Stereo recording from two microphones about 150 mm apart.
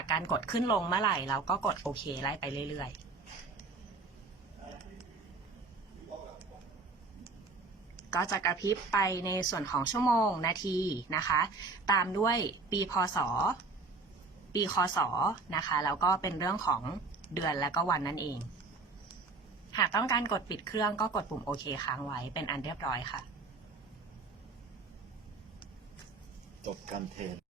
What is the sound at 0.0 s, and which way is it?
A woman's voice, 30° left (ahead or behind).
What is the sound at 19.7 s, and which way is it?
A woman's voice, 30° left (ahead or behind).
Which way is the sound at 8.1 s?
20° left (ahead or behind).